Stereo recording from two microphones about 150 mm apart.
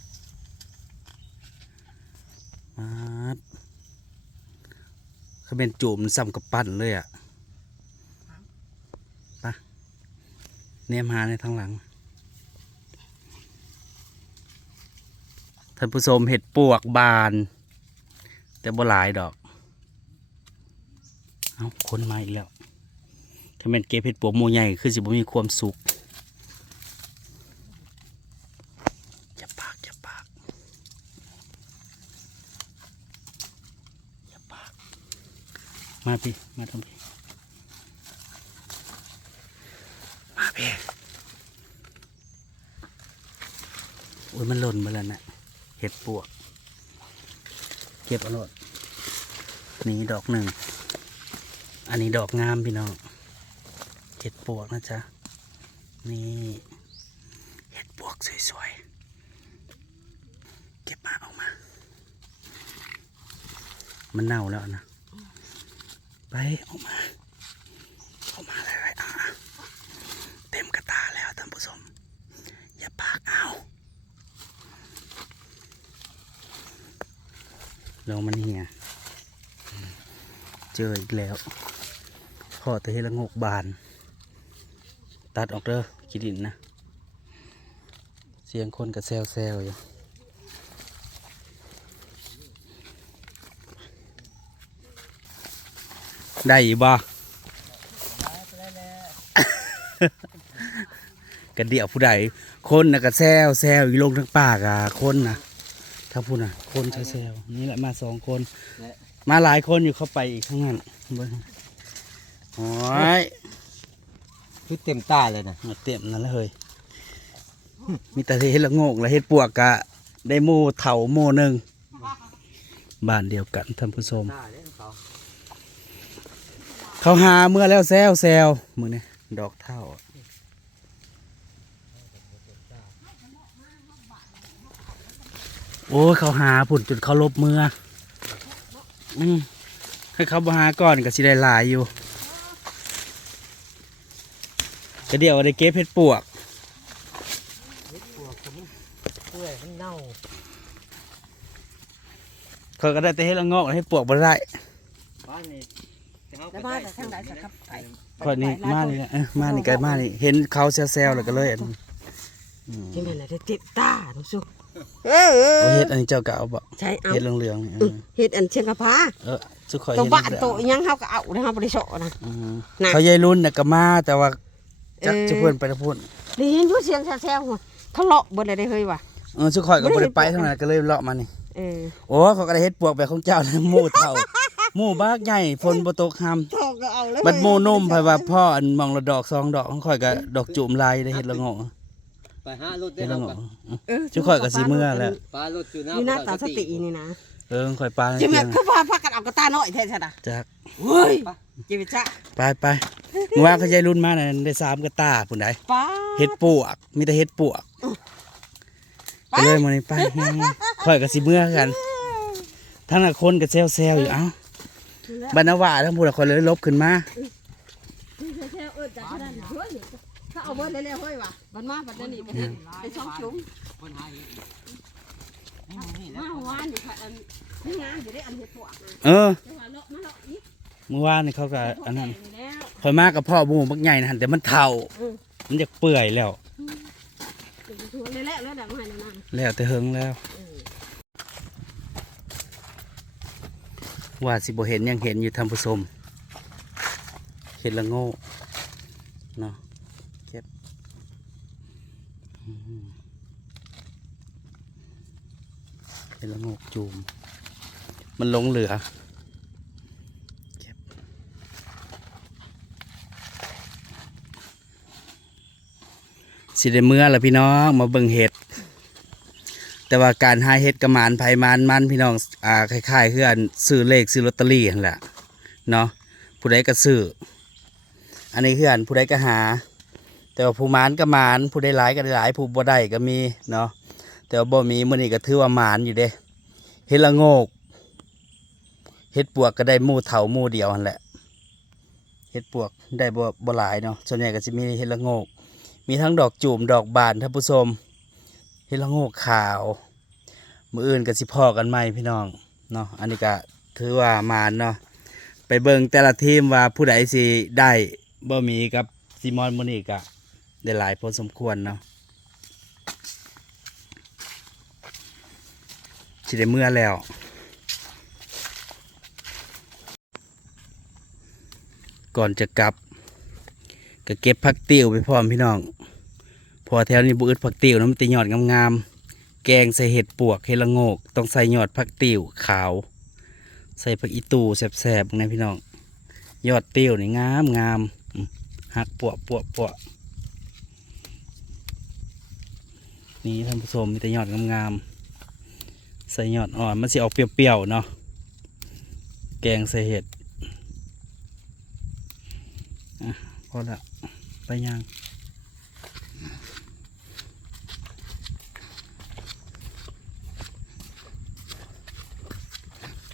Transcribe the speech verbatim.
มาเขาเป็นโจมซ้ำกับปั่นเลยอ่ะปะเนมหาในทางหลังท่านผู้ชมเห็ดปวกบานแต่บ่หลายดอกเอาคนมาอีกแล้วถ้าเป็นเก็บเห็ดปวกโมใหญ่คือสิบ่มีความสุขอย่าปากอย่าปากอย่าปากมาพี่มาทำพี่มาพี่โอ้ยมันหล่นมาแล้วนะเห็ดปวกเก็บเอาหมดนี่ดอกหนึ่งอันนี้ดอกงามพี่น้องเห็ดปวกนะจ๊ะนี่เห็ดปวกสวยๆเก็บมาออกมามันเน่าแล้วนะไปออกมาออกมาอะไรๆอ่ะเต็มกระตาแล้วท่านผู้ชมอย่าปากเอาลองมันเหี่ยเจออีกแล้วพอแต่เห็ดละงกบานตัดออกเด้อขี้ดินนะเสียงคนกับแซวแซวอยู่ได้อยู่บ่กันเดี่ยวผู้ใดคนนะกับแซวแซวอยู่ลงทั้งปากอ่ะคนนะถ้าพูดนะคนใช้แซวนี่แหละมาสองคนมาหลายคนอยู่เข้าไปอีกทั้งนั้นโอ้ยคือเต็มตาเลยนะเต็มนั่นแล้วเฮ้ยมีแต่เห็ดละโงกและเห็ดปวกกะได้โม่เถาโม่หนึ่งบ้านเดียวกันท่านผู้ชมเขาหาเมื่อแล้วแซวแซวมือนี่ดอกเท่าโอ้เขาหาผุ่นจุดเขาลบมืออืมให้เขามาหาก่อนก็สิได้หลายอยู่ก็เดี๋ยวได้เก็บเห็ดปวกเห็ดปวกมันเปื่อยมันเน่าเขาก็ได้แต่เห็ดละงอกเห็ดปวกบ่ได้บ้านนี้แล้วมาแต่ทางไหนสักครับคนนี้มานี่เออมานี่ไกลมานี่เห็นเขาแซวๆแล้วก็เลยกินอะไรได้ติดตาทุกสุเห็ดอันนี้เจ้าเก่าบ่ใช่เอาเห็ดเหลืองๆนี่เห็ดอันเชียงกะพร้าเออสุขอยตัวบ้านโตยังเขาก็เอาได้เขาบริโภคนะเขาใหญ่รุ่นเนี่ยก็มาแต่ว่าจักจะเพื่อนไปละพุ่นได้ยินยุ่เสียงแซวๆหัวเขาเลาะบนอะไรได้เฮ้ยวะเออสุขอยก็บริไปเท่านั้นก็เลยเลาะมานี่เออโอ้เขาก็ได้เห็ดปวกแบบของเจ้าเลยหมูเท่าหมูบ้าใหญ่ฝนบ่ตกห้ำบัดโมนุ่มเพราะว่าพ่ออันมองละดอกสองดอกของข่อยก็ดอกจุ่มลายได้เห็ดละงอก ไปหารถได้แล้วกันจุข่อยกับสีเมื่อแล้วปลารถอยู่หน้าอยู่หน้าตาสตินี่นะเออข่อยปลาจิเมียเขาพาพักกันเอากระตาหน่อยแท้ๆนะจักเฮ้ยจิมิจ้าไปไปเมื่อวานเขาใจรุ่นมาเนี่ยได้สามกระตาผู้ใดเห็ดปวกมีแต่เห็ดปวกไปเลยมานี่ไปข่อยกับสีเมื่อกันทั้งหลายคนกับเซลเซลอยู่เอ้าบรรณวาทั้งหมดคนเลยลบขึ้นมาถ้าเอาเบิร์ดเร็วๆเฮ้ยวะบันมาบันนี่ไปไปช่องจุ๋มมาเมื่อวานนี่ค่ะอันนี่งานอยู่ได้อันเห็ดปวกเออเมื่อวานนี่เขาก็อันนั้นคอยมากับพ่อบูมบักใหญ่นะแต่มันเท่ามันจะเปื่อยแล้วแล้วแต่เฮิงแล้วว่าสิบ่เห็นยังเห็นอยู่ทำผสมเห็ดละโง่เนาะเก็บเห็ดละโง่จูมมันลงเหลือเก็บสิได้เมื่อละพี่น้องมาเบิ่งเห็ดแต่ว่าการหาเห็ดกระหมานไผ่มันมันพี่น้องอ่าคล้ายๆคืออันซื้อเลขซื้อลอตเตอรี่นั่นแหละเนาะผู้ใดก็ซื้ออันนี้คืออันผู้ใดก็หาแต่ว่าผู้หมานก็หมานผู้ใดหลายก็หลายผู้บ่ได้ก็มีเนาะแต่ว่าบ่มีมื้อนี้ก็ถือว่าหมานอยู่เด้เห็ดละโงกเห็ดปวกก็ได้หมู่เถาหมู่เดียวนั่นแหละเห็ดปวกได้บ่บ่หลายเนาะส่วนใหญ่ก็จะมีเห็ดละโงกมีทั้งดอกจูมดอกบานท่านผู้ชมเห็ดละโงกขาวมืออื่นก็สิพอกันไหมพี่น้องเนาะอันนี้ก็ถือว่ามาเนาะไปเบิ่งแต่ละทีมว่าผู้ใดสิได้บ่มีกับซีมอนโมนิกะได้หลายพอสมควรเนาะสิได้เมื่อแล้วก่อนจะกลับก็เก็บผักติ๋วไปพร้อมพี่น้องพอแถวนี้บุอึดผักติ๋วน้ำตีหยอดงามๆแกงใส่เห็ดปวกเห็ดละโงกต้องใส่หยอดผักติ๋วขาวใส่ผักอีตูแสบๆนะพี่น้องยอดติ๋วนี่งามงามหักปวกปวกปวกนี่ท่านผู้ชมมีแต่หยอดงามๆใส่หยอดอ่อนมันสิออกเปรี้ยวๆเนาะแกงใส่เห็ดพอละไปย่าง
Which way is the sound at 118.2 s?
30° left (ahead or behind).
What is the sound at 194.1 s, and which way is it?
Speech, 40° left (ahead or behind).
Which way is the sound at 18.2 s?
25° left (ahead or behind).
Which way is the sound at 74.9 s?
Centre (ahead or behind).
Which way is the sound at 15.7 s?
15° left (ahead or behind).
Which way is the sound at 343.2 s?
40° left (ahead or behind).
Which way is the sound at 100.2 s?
20° left (ahead or behind).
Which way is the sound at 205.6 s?
40° right (ahead or behind).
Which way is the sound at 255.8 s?
25° left (ahead or behind).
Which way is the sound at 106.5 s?
5° left (ahead or behind).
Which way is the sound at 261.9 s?
35° left (ahead or behind).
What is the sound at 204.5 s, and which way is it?
Speech, 65° left (ahead or behind).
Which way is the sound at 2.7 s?
15° left (ahead or behind).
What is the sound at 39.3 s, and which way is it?
Vehicle, 5° left (ahead or behind).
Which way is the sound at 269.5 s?
5° left (ahead or behind).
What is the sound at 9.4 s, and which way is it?
Speech, 10° left (ahead or behind).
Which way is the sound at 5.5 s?
20° left (ahead or behind).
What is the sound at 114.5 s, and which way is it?
Speech, 40° left (ahead or behind).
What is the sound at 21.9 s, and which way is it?
Speech, 40° left (ahead or behind).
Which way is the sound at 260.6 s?
20° left (ahead or behind).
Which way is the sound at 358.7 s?
Centre (ahead or behind).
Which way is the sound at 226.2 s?
25° left (ahead or behind).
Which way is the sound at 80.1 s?
20° left (ahead or behind).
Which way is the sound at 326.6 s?
30° left (ahead or behind).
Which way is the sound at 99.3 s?
25° left (ahead or behind).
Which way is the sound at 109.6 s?
50° left (ahead or behind).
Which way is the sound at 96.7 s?
40° left (ahead or behind).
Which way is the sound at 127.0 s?
40° left (ahead or behind).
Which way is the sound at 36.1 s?
55° left (ahead or behind).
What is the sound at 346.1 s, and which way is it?
Speech, 40° left (ahead or behind).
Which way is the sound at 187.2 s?
30° left (ahead or behind).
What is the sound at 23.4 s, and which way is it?
Speech, 55° left (ahead or behind).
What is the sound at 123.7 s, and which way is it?
Speech, 60° left (ahead or behind).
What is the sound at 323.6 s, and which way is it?
Speech, 40° left (ahead or behind).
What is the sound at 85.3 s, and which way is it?
Speech, 10° left (ahead or behind).